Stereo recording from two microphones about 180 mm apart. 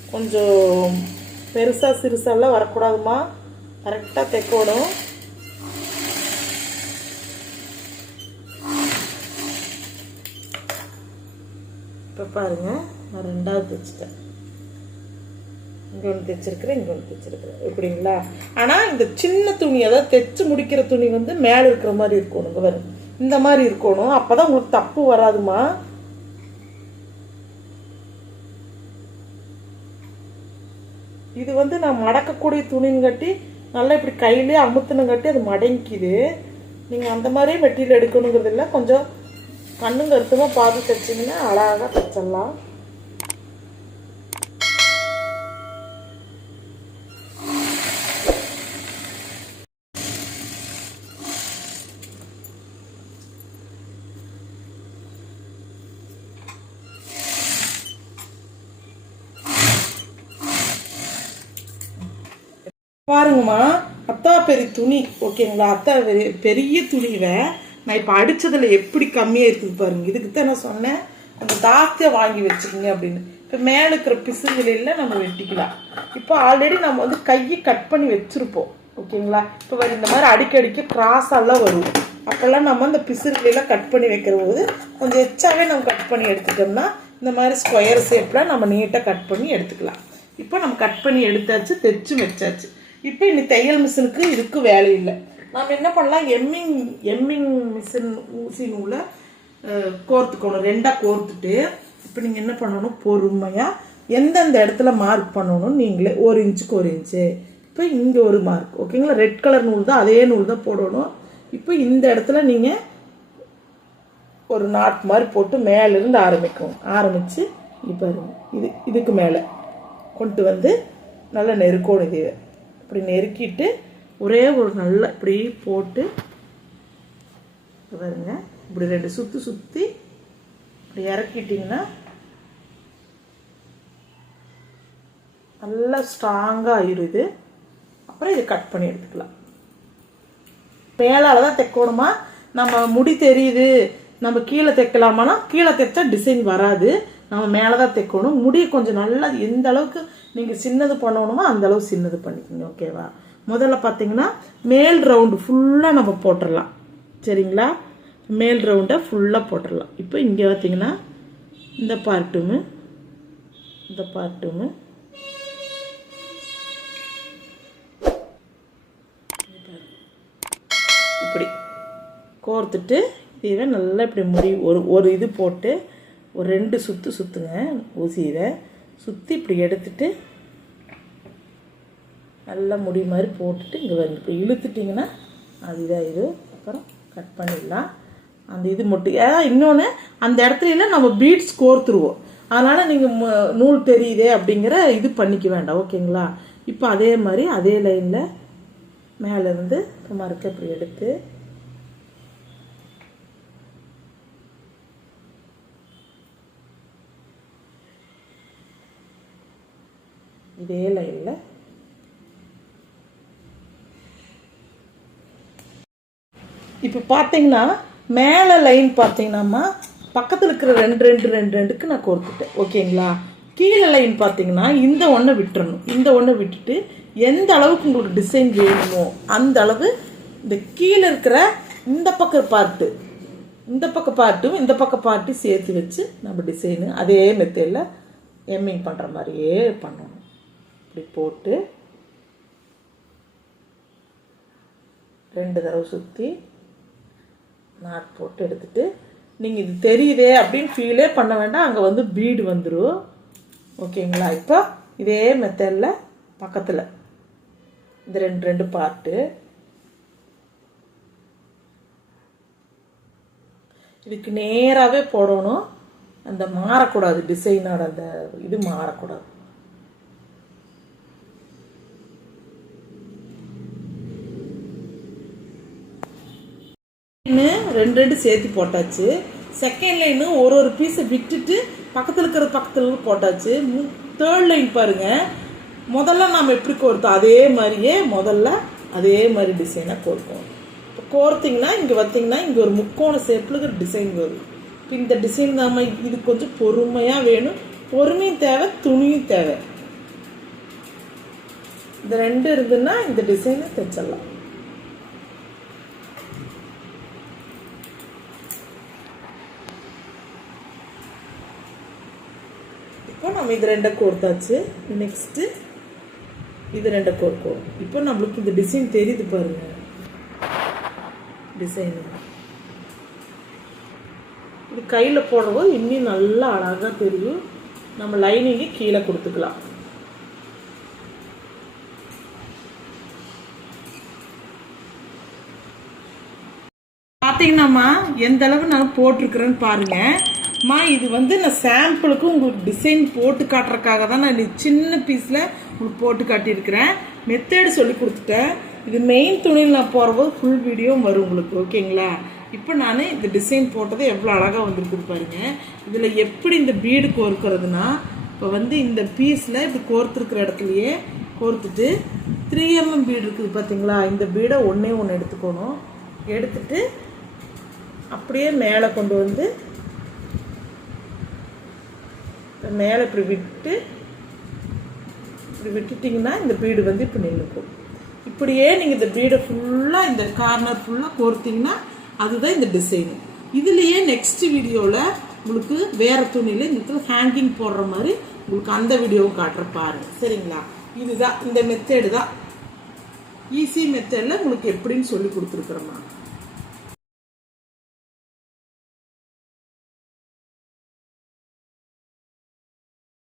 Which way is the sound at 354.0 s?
45° right (ahead or behind).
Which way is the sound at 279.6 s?
35° right (ahead or behind).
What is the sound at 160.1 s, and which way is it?
Speech, 30° right (ahead or behind).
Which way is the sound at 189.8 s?
30° right (ahead or behind).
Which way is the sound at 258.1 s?
25° right (ahead or behind).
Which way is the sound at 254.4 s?
30° right (ahead or behind).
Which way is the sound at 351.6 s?
50° right (ahead or behind).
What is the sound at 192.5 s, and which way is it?
A woman's voice, 25° right (ahead or behind).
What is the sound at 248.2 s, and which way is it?
Speech, 15° right (ahead or behind).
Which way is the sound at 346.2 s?
50° right (ahead or behind).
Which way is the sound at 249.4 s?
25° right (ahead or behind).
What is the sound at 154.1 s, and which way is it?
Speech, 25° right (ahead or behind).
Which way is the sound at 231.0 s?
30° right (ahead or behind).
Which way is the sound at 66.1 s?
40° right (ahead or behind).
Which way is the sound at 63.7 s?
45° right (ahead or behind).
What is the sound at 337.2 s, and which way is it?
A woman's voice, 50° right (ahead or behind).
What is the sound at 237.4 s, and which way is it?
Speech, 25° right (ahead or behind).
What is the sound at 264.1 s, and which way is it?
A woman's voice, 30° right (ahead or behind).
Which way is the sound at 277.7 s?
30° right (ahead or behind).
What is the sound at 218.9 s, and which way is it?
Speech, 5° right (ahead or behind).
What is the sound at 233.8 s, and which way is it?
Speech, 30° right (ahead or behind).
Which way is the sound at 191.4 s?
10° right (ahead or behind).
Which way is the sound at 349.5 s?
15° right (ahead or behind).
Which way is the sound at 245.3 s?
20° right (ahead or behind).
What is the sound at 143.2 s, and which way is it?
Speech, 25° right (ahead or behind).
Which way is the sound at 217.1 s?
15° right (ahead or behind).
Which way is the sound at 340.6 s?
45° right (ahead or behind).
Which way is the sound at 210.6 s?
25° right (ahead or behind).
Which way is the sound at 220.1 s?
15° right (ahead or behind).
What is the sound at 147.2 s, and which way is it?
Speech, 25° right (ahead or behind).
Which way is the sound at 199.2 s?
30° right (ahead or behind).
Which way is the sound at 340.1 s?
Centre (ahead or behind).